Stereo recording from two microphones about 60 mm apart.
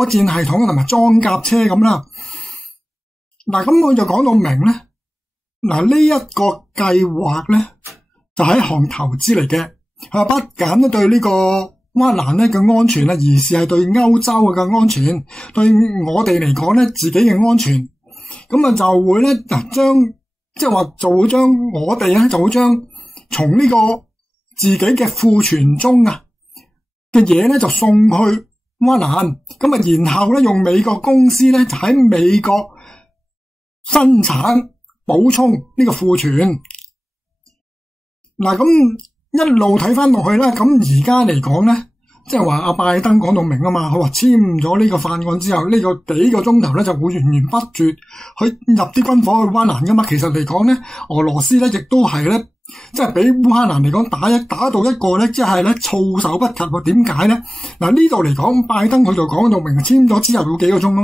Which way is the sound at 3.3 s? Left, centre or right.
Centre.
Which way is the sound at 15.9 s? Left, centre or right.
Centre.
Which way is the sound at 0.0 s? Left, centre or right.
Centre.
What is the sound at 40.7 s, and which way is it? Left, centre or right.
Speech, centre.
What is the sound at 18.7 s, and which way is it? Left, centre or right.
Speech, centre.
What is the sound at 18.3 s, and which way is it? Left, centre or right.
Speech, centre.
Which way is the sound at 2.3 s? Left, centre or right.
Centre.